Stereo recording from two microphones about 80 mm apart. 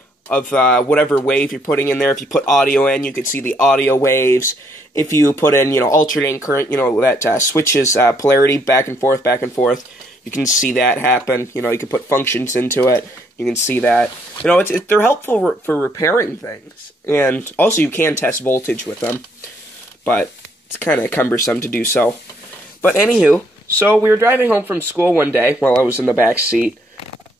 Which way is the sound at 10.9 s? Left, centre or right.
Left.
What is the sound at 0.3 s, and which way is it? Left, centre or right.
Speech, centre.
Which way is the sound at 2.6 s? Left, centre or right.
Centre.